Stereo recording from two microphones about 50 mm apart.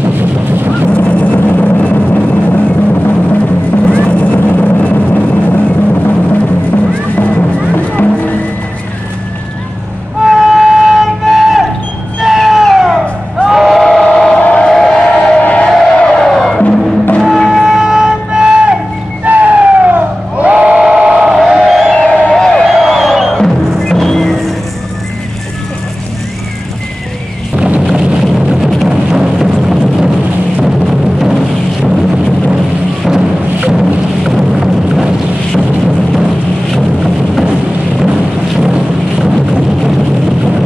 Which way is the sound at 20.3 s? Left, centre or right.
Right.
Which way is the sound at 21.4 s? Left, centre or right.
Centre.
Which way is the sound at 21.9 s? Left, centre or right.
Centre.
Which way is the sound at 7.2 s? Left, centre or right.
Left.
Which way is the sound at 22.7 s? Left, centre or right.
Centre.